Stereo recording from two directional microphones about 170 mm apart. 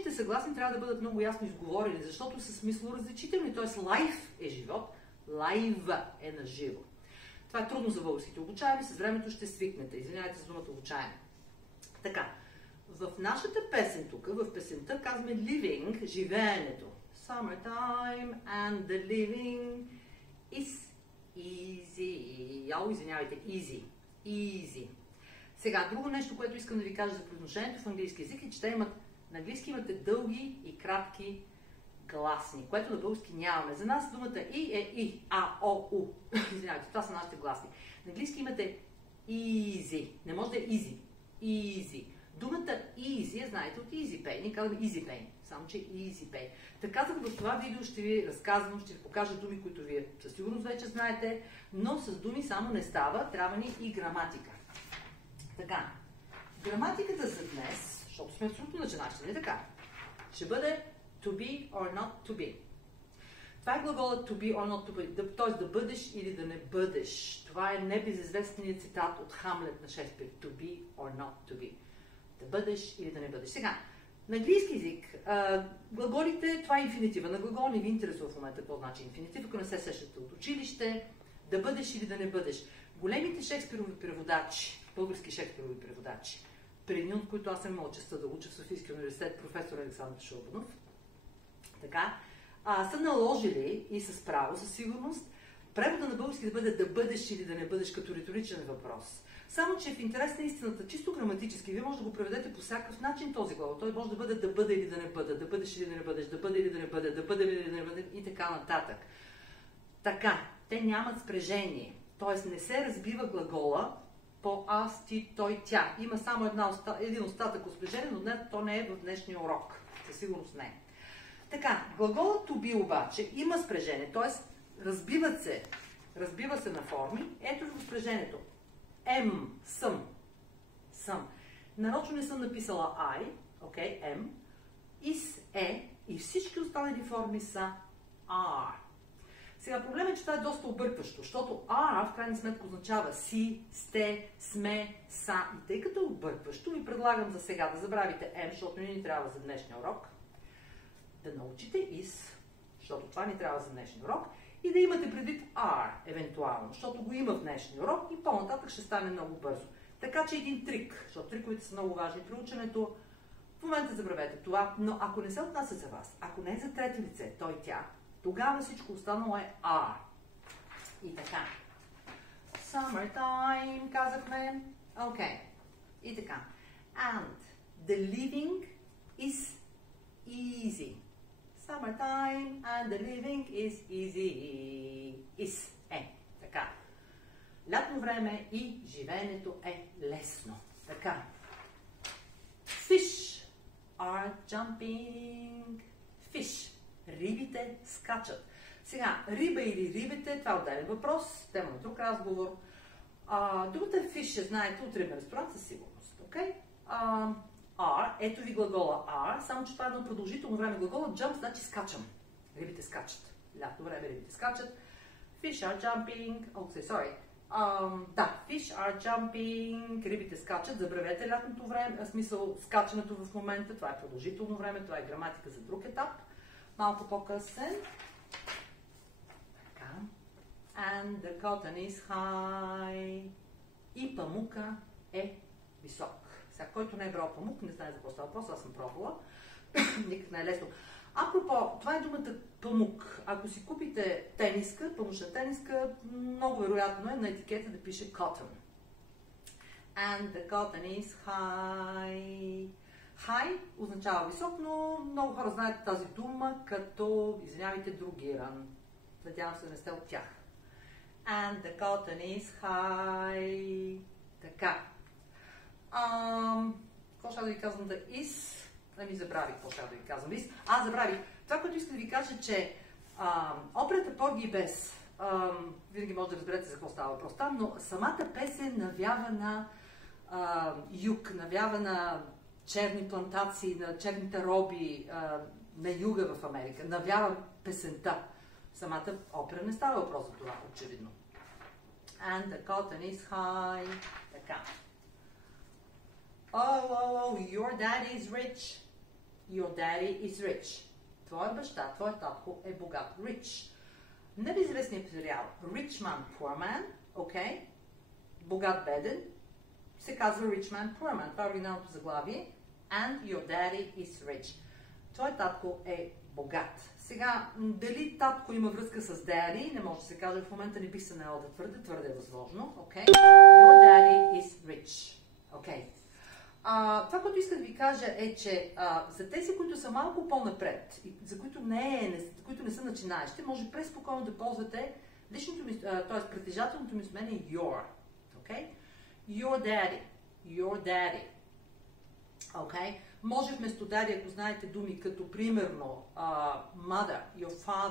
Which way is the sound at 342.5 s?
Centre (ahead or behind).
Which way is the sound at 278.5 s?
Centre (ahead or behind).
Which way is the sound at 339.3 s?
Centre (ahead or behind).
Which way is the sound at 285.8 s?
Centre (ahead or behind).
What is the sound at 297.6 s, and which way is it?
Speech, centre (ahead or behind).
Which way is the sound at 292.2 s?
Centre (ahead or behind).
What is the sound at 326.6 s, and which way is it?
A woman's voice, 5° right (ahead or behind).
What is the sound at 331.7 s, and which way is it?
A woman's voice, centre (ahead or behind).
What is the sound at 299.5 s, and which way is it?
Speech, centre (ahead or behind).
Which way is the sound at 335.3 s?
Centre (ahead or behind).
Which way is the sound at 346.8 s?
Centre (ahead or behind).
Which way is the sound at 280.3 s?
Centre (ahead or behind).